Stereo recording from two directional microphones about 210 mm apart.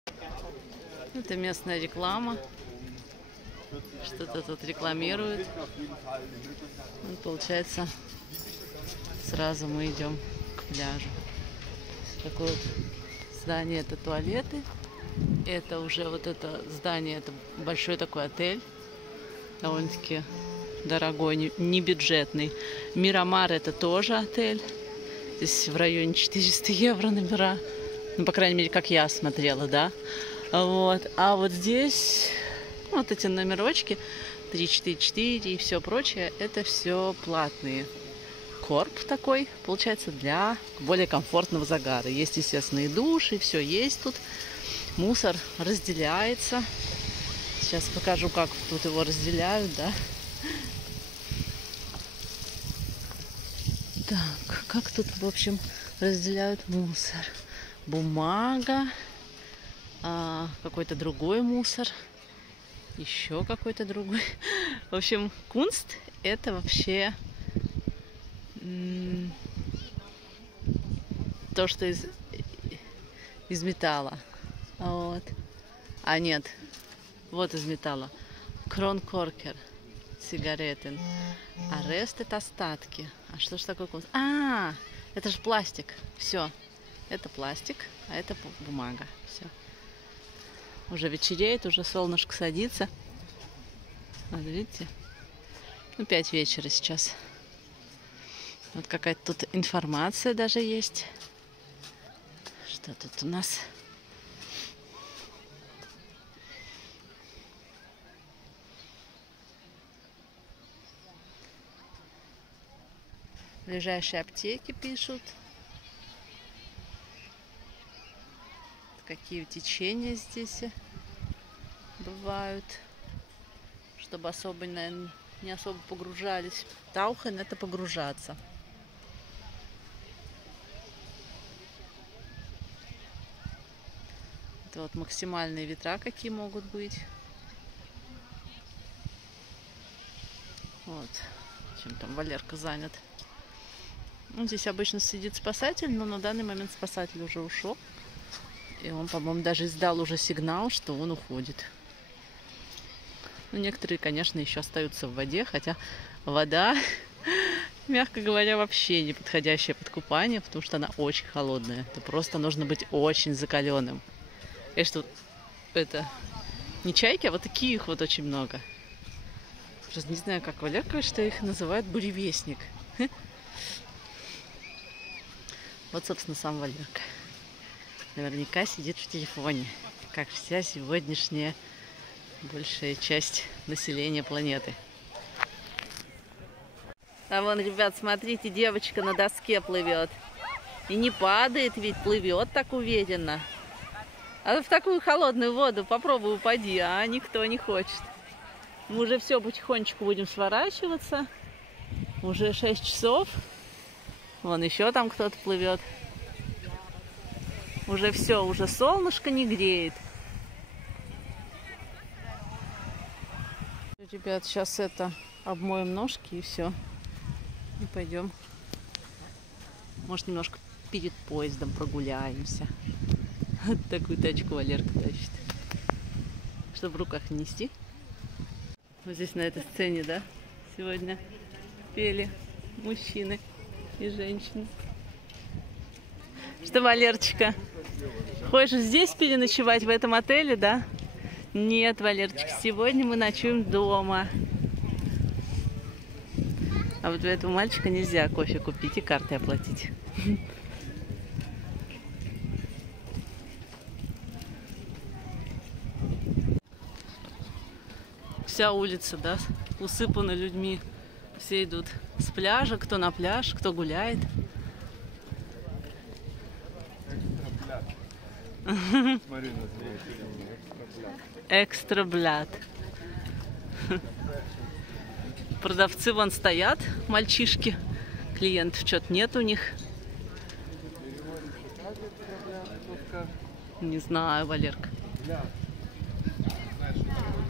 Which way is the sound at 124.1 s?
10° right (ahead or behind).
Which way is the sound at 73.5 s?
10° right (ahead or behind).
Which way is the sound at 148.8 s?
15° right (ahead or behind).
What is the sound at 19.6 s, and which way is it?
Speech, 10° left (ahead or behind).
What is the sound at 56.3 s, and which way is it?
Speech, 5° right (ahead or behind).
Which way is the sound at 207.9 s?
10° right (ahead or behind).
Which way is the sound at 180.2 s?
5° right (ahead or behind).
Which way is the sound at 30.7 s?
15° right (ahead or behind).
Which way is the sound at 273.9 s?
Centre (ahead or behind).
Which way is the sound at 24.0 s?
5° left (ahead or behind).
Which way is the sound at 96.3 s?
5° left (ahead or behind).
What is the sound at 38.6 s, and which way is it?
Speech, 20° right (ahead or behind).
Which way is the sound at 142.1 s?
10° right (ahead or behind).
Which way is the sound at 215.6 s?
Centre (ahead or behind).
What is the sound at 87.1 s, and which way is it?
Speech, 5° right (ahead or behind).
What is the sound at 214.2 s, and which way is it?
Speech, centre (ahead or behind).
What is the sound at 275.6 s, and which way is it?
Speech, centre (ahead or behind).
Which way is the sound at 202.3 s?
30° right (ahead or behind).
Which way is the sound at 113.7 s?
5° right (ahead or behind).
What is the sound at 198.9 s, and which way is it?
Speech, 20° right (ahead or behind).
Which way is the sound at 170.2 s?
5° left (ahead or behind).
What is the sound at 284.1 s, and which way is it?
Speech, 10° left (ahead or behind).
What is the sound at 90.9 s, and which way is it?
Speech, 20° right (ahead or behind).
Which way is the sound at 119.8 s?
10° right (ahead or behind).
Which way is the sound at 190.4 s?
5° left (ahead or behind).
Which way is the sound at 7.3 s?
15° left (ahead or behind).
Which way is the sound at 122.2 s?
5° right (ahead or behind).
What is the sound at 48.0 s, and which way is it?
Speech, centre (ahead or behind).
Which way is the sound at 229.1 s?
5° right (ahead or behind).